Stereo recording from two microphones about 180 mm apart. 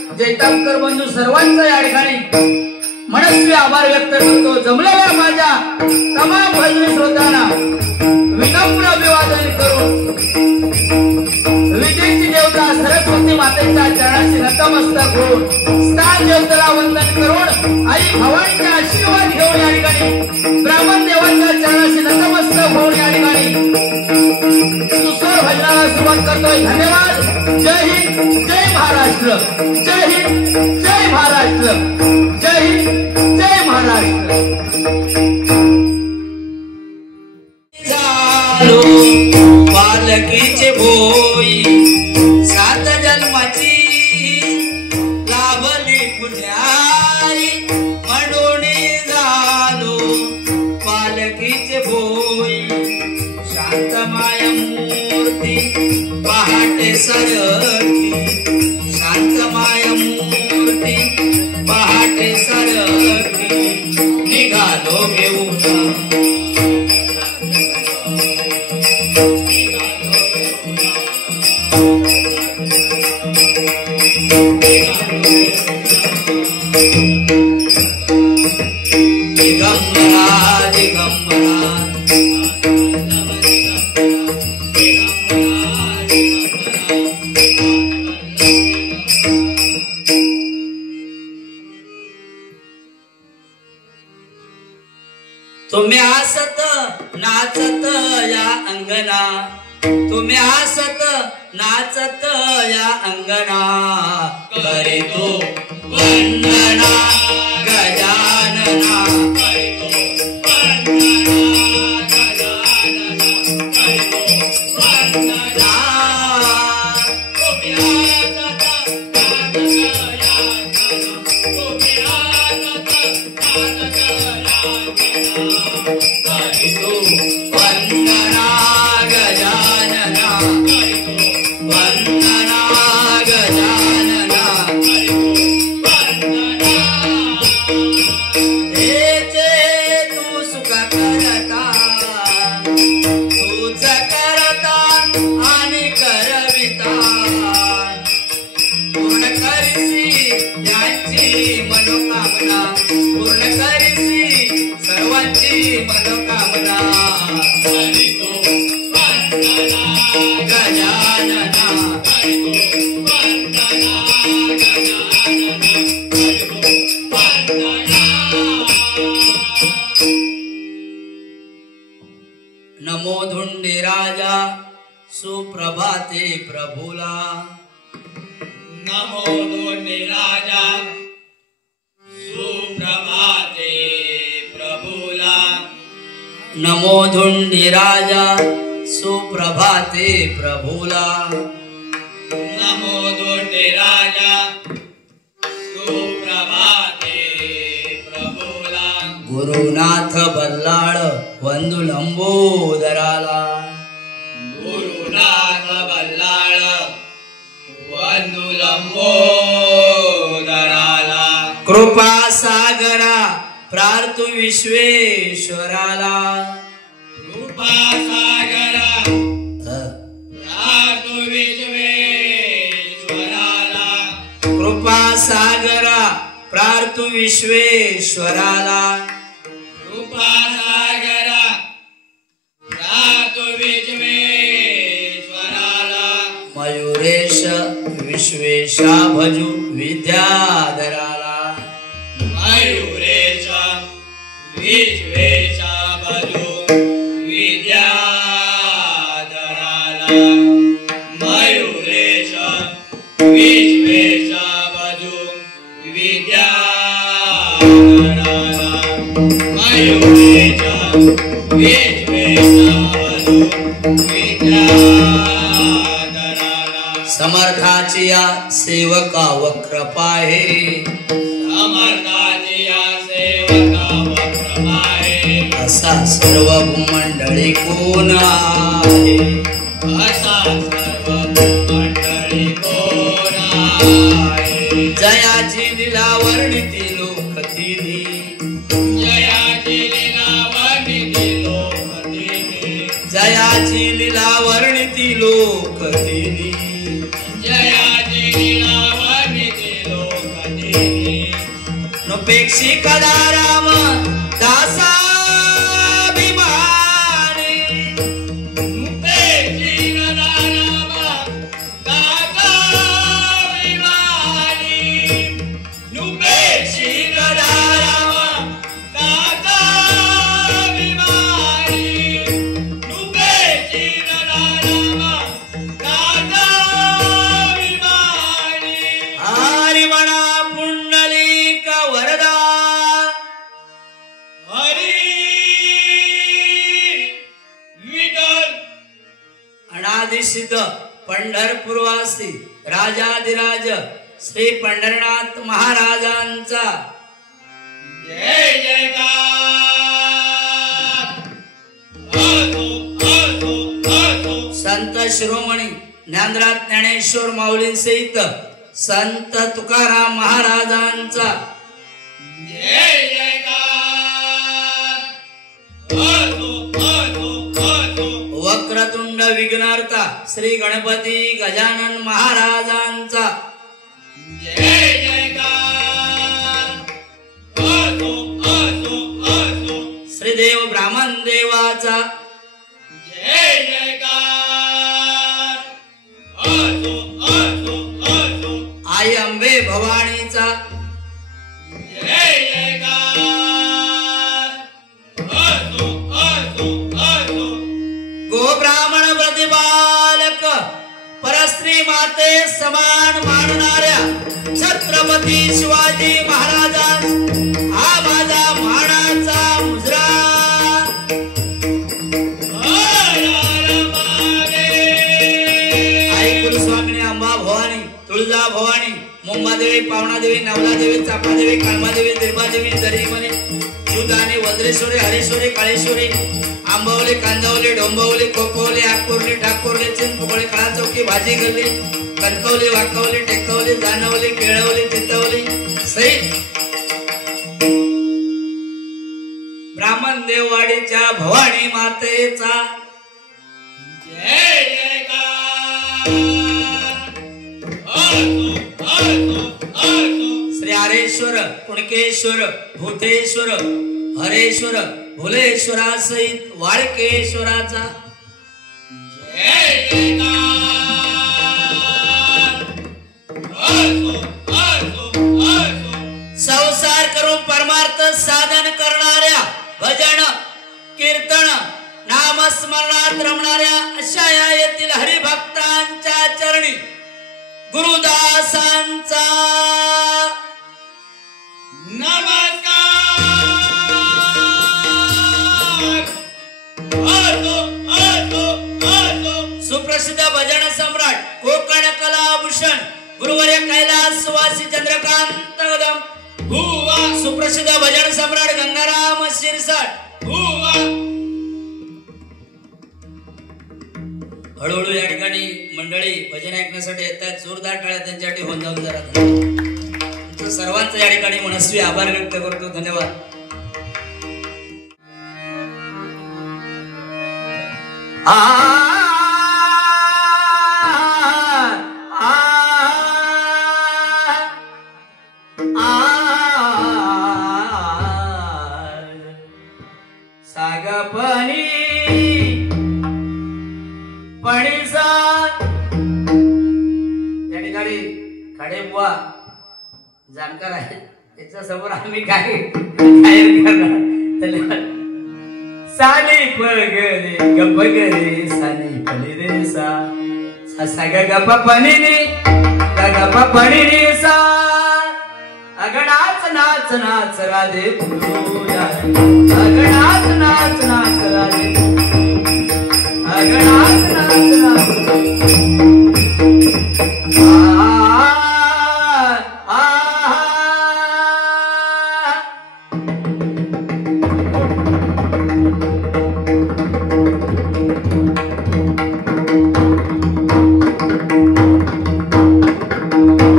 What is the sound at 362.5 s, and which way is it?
Chant, 45° right (ahead or behind).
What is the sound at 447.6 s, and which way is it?
Music, 45° right (ahead or behind).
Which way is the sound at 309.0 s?
45° right (ahead or behind).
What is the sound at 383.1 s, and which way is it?
Chant, 50° right (ahead or behind).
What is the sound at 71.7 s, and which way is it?
Music, 45° right (ahead or behind).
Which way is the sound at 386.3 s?
45° right (ahead or behind).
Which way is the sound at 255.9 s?
50° right (ahead or behind).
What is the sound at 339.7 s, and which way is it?
A man's voice, 45° right (ahead or behind).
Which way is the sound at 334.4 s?
45° right (ahead or behind).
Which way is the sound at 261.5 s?
45° right (ahead or behind).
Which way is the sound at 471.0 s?
50° right (ahead or behind).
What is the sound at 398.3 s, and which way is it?
A man's voice, 50° right (ahead or behind).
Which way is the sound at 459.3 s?
50° right (ahead or behind).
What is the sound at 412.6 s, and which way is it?
Music, 45° right (ahead or behind).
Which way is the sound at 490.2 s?
45° right (ahead or behind).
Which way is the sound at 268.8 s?
50° right (ahead or behind).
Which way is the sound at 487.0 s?
45° right (ahead or behind).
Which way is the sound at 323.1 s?
45° right (ahead or behind).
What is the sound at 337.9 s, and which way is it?
Music, 45° right (ahead or behind).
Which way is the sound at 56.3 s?
45° right (ahead or behind).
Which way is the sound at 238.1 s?
50° right (ahead or behind).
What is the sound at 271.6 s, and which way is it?
Chant, 45° right (ahead or behind).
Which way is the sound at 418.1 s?
45° right (ahead or behind).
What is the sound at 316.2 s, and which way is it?
Music, 45° right (ahead or behind).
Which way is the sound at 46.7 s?
45° right (ahead or behind).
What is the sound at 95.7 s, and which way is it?
Music, 50° right (ahead or behind).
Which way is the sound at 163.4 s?
45° right (ahead or behind).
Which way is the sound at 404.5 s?
45° right (ahead or behind).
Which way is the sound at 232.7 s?
50° right (ahead or behind).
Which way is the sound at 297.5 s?
45° right (ahead or behind).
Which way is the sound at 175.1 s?
45° right (ahead or behind).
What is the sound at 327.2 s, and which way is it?
Music, 45° right (ahead or behind).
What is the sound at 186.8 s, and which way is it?
Music, 45° right (ahead or behind).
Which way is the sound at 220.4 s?
50° right (ahead or behind).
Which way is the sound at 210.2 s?
25° right (ahead or behind).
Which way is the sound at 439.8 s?
45° right (ahead or behind).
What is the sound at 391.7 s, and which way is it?
Music, 50° right (ahead or behind).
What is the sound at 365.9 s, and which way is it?
Music, 45° right (ahead or behind).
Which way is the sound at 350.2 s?
45° right (ahead or behind).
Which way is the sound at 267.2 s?
50° right (ahead or behind).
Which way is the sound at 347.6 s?
45° right (ahead or behind).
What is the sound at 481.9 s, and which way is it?
Music, 50° right (ahead or behind).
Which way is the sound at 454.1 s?
50° right (ahead or behind).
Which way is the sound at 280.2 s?
45° right (ahead or behind).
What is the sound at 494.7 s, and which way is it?
Music, 50° right (ahead or behind).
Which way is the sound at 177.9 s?
50° right (ahead or behind).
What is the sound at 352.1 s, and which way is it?
Music, 45° right (ahead or behind).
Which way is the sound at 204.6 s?
55° right (ahead or behind).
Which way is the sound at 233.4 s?
50° right (ahead or behind).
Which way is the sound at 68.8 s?
45° right (ahead or behind).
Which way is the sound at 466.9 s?
50° right (ahead or behind).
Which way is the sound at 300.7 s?
45° right (ahead or behind).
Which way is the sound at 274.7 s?
45° right (ahead or behind).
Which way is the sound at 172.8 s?
45° right (ahead or behind).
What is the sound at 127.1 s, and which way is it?
Music, 45° right (ahead or behind).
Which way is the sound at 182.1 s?
45° right (ahead or behind).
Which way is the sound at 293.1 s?
50° right (ahead or behind).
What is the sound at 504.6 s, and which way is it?
A man's voice, 50° right (ahead or behind).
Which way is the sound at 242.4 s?
45° right (ahead or behind).